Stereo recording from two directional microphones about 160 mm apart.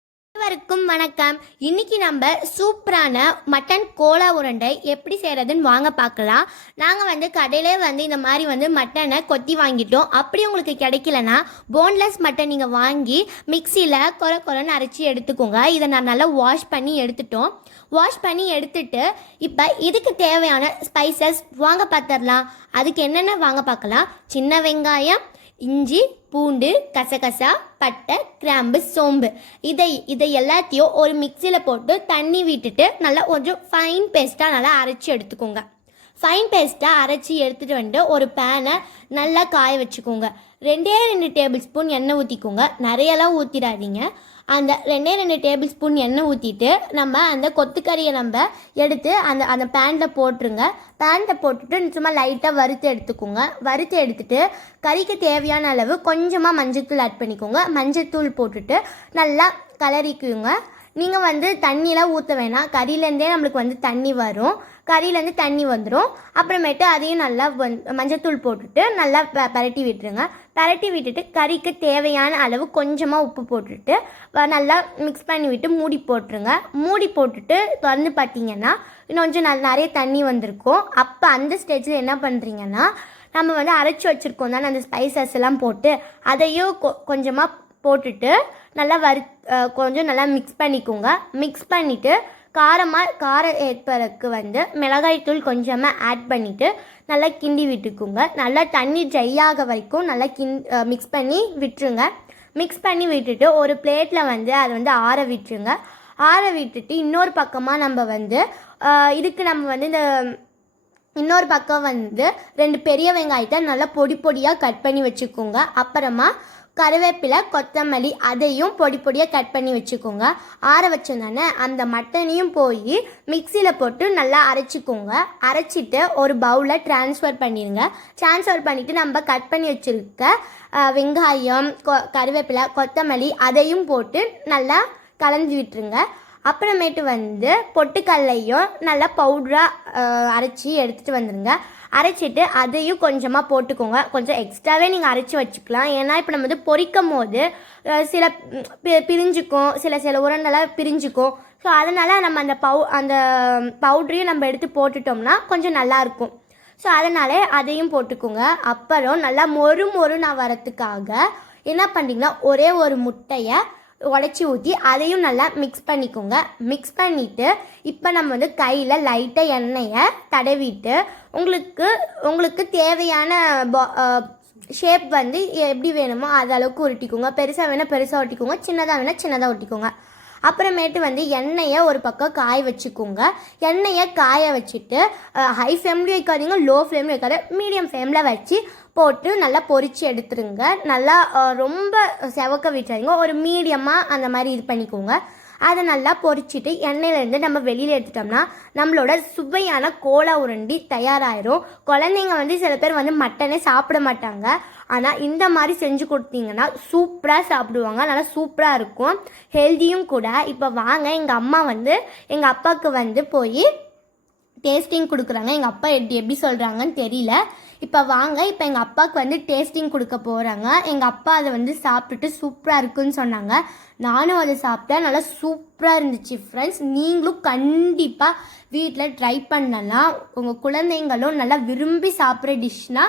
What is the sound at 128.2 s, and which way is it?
A woman's voice, 20° left (ahead or behind).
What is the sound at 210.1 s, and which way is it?
A woman's voice, 15° left (ahead or behind).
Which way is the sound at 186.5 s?
15° left (ahead or behind).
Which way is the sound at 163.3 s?
30° left (ahead or behind).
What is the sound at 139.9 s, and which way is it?
A woman's voice, 20° left (ahead or behind).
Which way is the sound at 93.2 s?
15° left (ahead or behind).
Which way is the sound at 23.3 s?
50° left (ahead or behind).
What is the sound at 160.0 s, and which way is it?
A woman's voice, 20° left (ahead or behind).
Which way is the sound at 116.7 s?
20° left (ahead or behind).